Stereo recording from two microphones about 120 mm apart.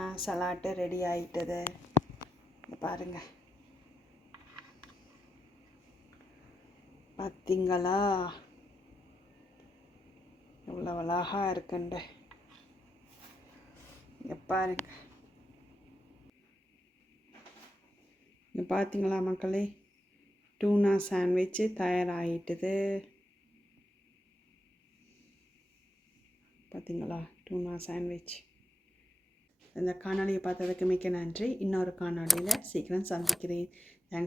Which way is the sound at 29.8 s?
15° left (ahead or behind).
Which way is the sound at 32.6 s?
10° left (ahead or behind).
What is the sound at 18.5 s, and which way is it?
Speech, 10° left (ahead or behind).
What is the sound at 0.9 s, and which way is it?
Speech, 25° left (ahead or behind).